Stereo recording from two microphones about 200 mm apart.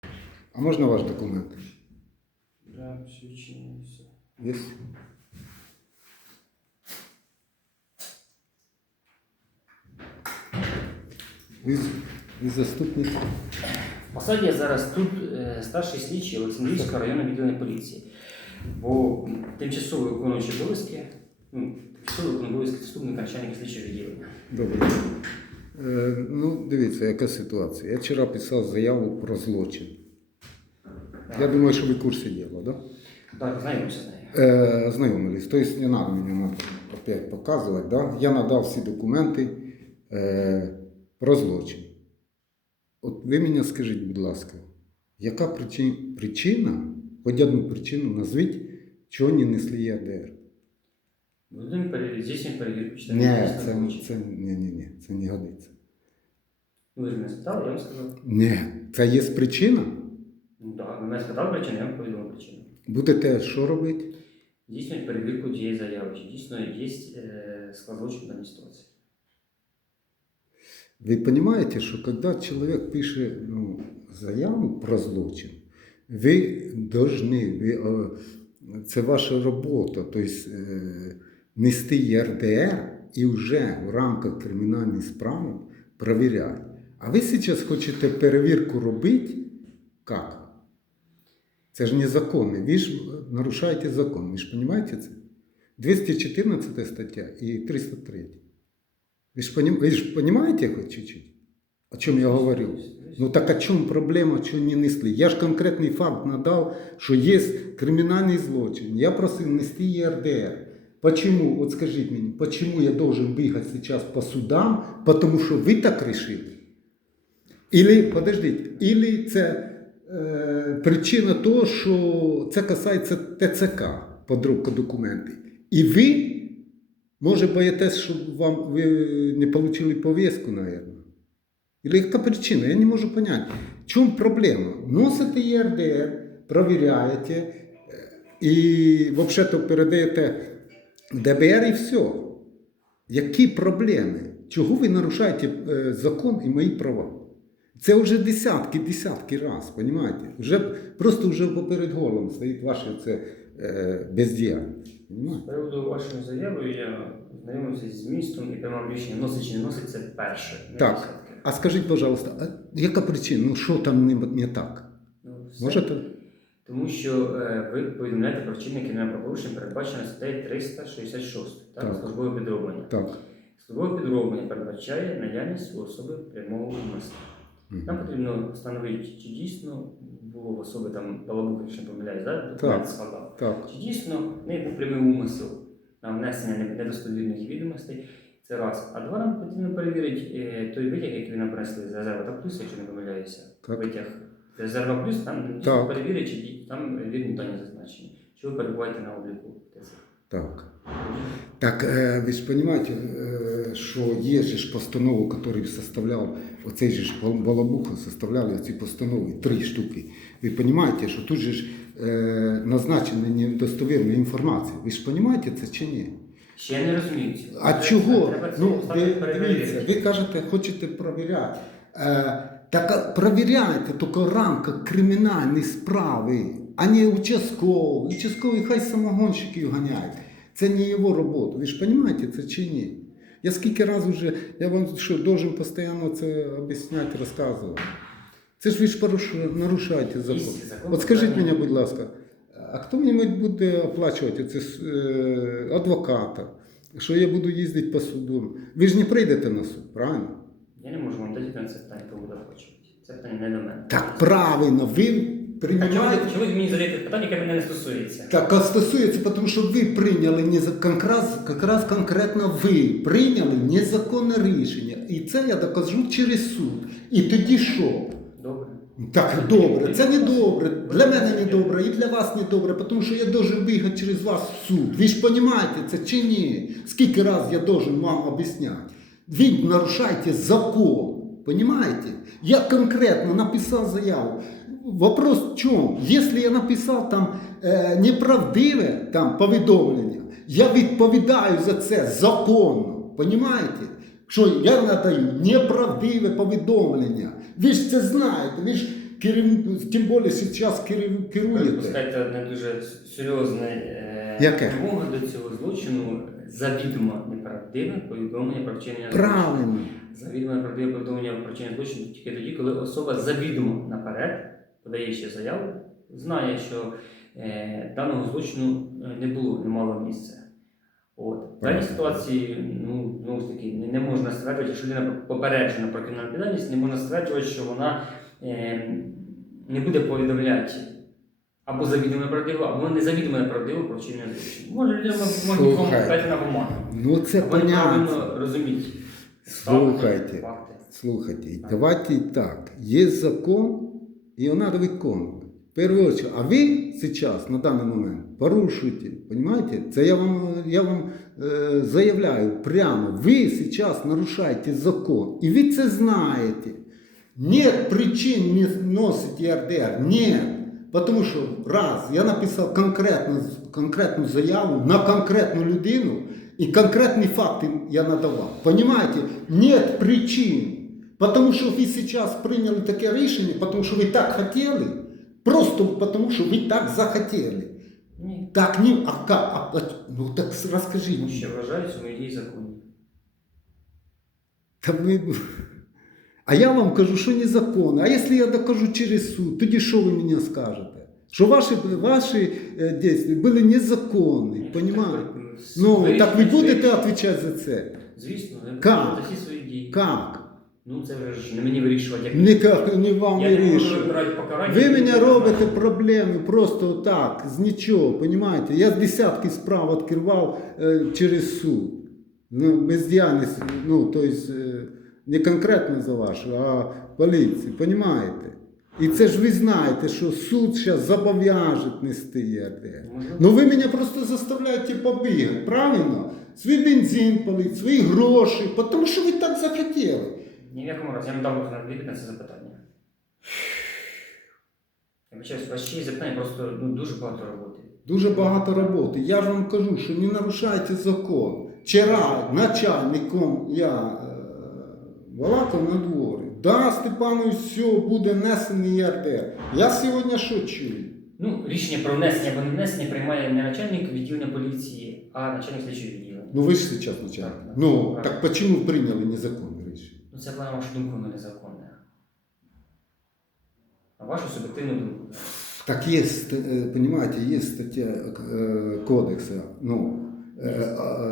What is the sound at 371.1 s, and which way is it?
A man's voice, 40° left (ahead or behind).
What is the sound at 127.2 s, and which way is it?
A man's voice, 50° left (ahead or behind).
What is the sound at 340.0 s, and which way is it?
A man's voice, 45° left (ahead or behind).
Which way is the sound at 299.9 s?
40° left (ahead or behind).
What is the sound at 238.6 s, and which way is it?
A man's voice, 50° left (ahead or behind).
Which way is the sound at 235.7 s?
50° left (ahead or behind).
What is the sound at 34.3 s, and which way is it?
Speech, 55° left (ahead or behind).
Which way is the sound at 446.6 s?
35° left (ahead or behind).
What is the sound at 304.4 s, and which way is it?
A man's voice, 45° left (ahead or behind).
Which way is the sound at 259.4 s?
45° left (ahead or behind).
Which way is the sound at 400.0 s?
45° left (ahead or behind).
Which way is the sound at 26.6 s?
50° left (ahead or behind).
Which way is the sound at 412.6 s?
50° left (ahead or behind).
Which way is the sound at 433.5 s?
30° left (ahead or behind).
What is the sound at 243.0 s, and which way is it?
A man's voice, 55° left (ahead or behind).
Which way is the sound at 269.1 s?
40° left (ahead or behind).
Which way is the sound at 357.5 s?
40° left (ahead or behind).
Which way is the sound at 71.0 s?
55° left (ahead or behind).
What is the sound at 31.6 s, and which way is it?
Speech, 55° left (ahead or behind).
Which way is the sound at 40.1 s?
50° left (ahead or behind).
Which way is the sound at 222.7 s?
45° left (ahead or behind).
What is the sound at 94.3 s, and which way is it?
Speech, 50° left (ahead or behind).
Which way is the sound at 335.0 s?
40° left (ahead or behind).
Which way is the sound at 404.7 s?
50° left (ahead or behind).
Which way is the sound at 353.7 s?
55° left (ahead or behind).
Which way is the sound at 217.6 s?
45° left (ahead or behind).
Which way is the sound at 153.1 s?
55° left (ahead or behind).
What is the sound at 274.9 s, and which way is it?
Speech, 45° left (ahead or behind).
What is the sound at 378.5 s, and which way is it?
Speech, 40° left (ahead or behind).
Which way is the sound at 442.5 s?
40° left (ahead or behind).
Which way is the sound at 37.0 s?
35° left (ahead or behind).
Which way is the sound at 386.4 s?
40° left (ahead or behind).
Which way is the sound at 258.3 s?
35° left (ahead or behind).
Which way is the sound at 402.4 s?
45° left (ahead or behind).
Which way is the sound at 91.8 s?
50° left (ahead or behind).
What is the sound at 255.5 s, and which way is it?
Speech, 30° left (ahead or behind).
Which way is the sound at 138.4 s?
55° left (ahead or behind).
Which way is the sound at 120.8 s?
55° left (ahead or behind).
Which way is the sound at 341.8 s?
60° left (ahead or behind).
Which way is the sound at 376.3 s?
35° left (ahead or behind).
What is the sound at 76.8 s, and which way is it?
Speech, 55° left (ahead or behind).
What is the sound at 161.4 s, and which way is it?
A man's voice, 55° left (ahead or behind).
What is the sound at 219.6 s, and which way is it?
A man's voice, 30° left (ahead or behind).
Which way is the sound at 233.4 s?
50° left (ahead or behind).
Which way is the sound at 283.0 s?
55° left (ahead or behind).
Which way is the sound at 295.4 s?
40° left (ahead or behind).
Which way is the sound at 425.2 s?
45° left (ahead or behind).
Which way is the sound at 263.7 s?
50° left (ahead or behind).